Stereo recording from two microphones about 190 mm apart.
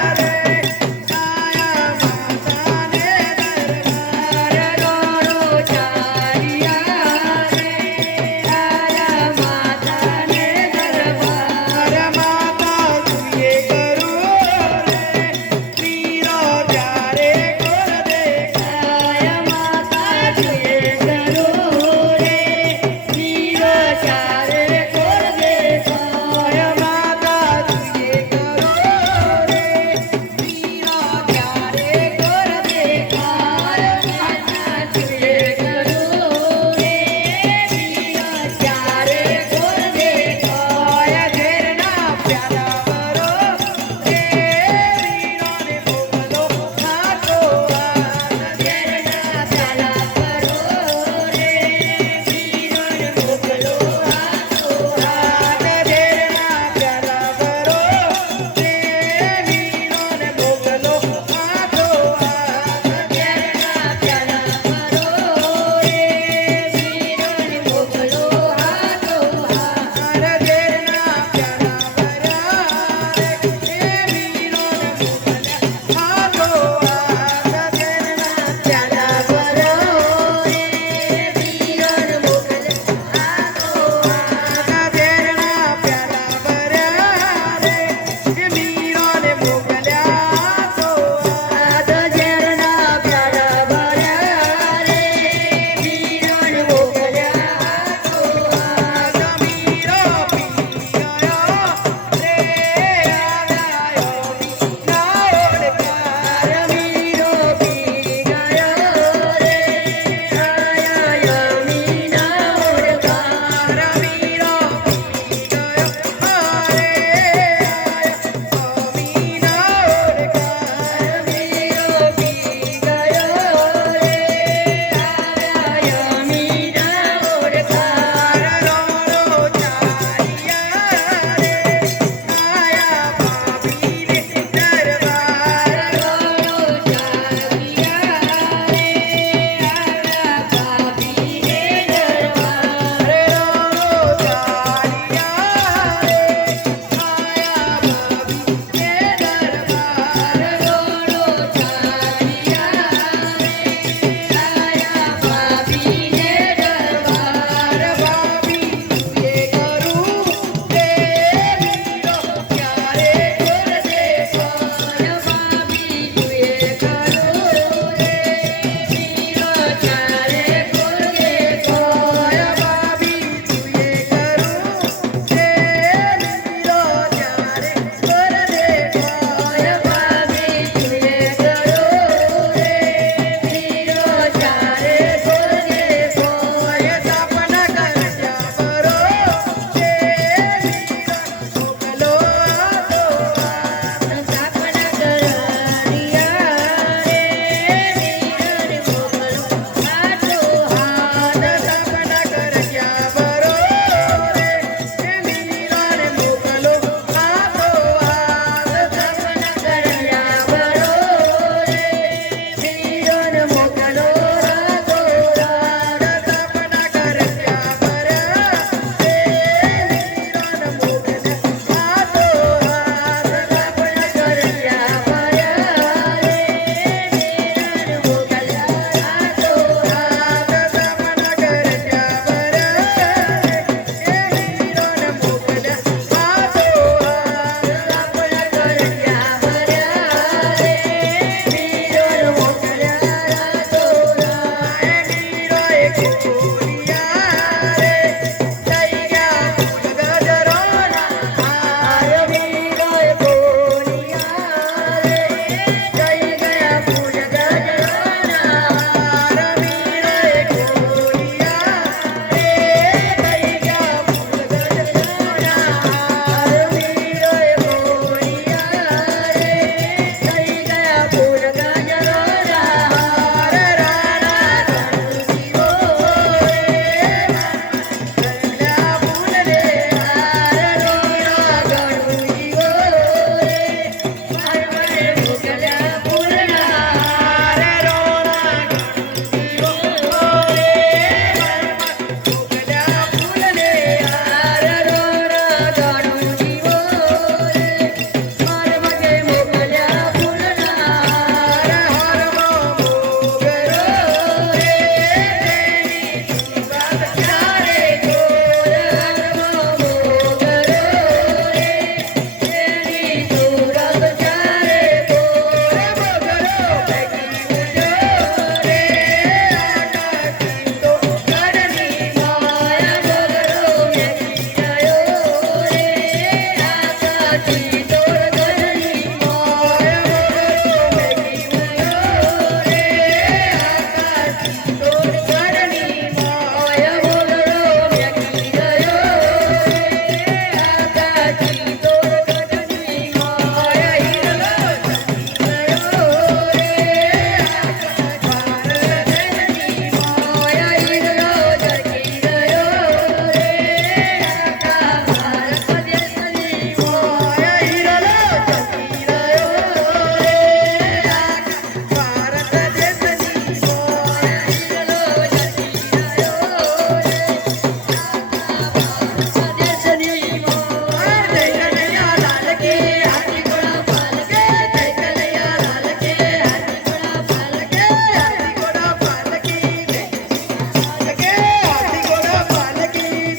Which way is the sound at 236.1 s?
45° right (ahead or behind).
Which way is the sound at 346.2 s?
50° right (ahead or behind).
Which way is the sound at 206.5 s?
50° right (ahead or behind).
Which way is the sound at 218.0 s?
50° right (ahead or behind).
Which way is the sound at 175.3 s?
55° right (ahead or behind).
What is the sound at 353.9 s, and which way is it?
Music, 60° right (ahead or behind).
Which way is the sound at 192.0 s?
45° right (ahead or behind).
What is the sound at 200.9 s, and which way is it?
Music, 45° right (ahead or behind).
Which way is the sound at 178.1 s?
55° right (ahead or behind).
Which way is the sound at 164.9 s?
55° right (ahead or behind).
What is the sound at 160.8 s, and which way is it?
Music, 45° right (ahead or behind).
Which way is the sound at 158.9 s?
25° right (ahead or behind).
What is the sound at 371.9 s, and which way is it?
Music, 50° right (ahead or behind).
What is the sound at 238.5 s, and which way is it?
Music, 55° right (ahead or behind).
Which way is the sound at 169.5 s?
55° right (ahead or behind).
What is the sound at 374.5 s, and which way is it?
Music, 50° right (ahead or behind).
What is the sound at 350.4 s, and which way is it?
Music, 50° right (ahead or behind).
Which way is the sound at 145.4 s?
15° right (ahead or behind).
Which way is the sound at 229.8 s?
45° right (ahead or behind).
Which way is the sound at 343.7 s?
50° right (ahead or behind).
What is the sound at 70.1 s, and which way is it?
Music, 55° right (ahead or behind).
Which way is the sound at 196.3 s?
45° right (ahead or behind).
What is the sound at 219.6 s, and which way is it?
Music, 50° right (ahead or behind).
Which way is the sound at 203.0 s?
45° right (ahead or behind).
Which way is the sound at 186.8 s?
55° right (ahead or behind).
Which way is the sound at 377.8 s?
50° right (ahead or behind).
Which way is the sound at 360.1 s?
45° right (ahead or behind).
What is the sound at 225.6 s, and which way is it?
Music, 45° right (ahead or behind).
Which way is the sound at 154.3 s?
50° right (ahead or behind).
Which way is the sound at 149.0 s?
55° right (ahead or behind).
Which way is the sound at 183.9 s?
45° right (ahead or behind).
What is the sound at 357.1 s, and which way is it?
Music, 45° right (ahead or behind).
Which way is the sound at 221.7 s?
50° right (ahead or behind).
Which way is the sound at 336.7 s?
50° right (ahead or behind).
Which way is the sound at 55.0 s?
40° right (ahead or behind).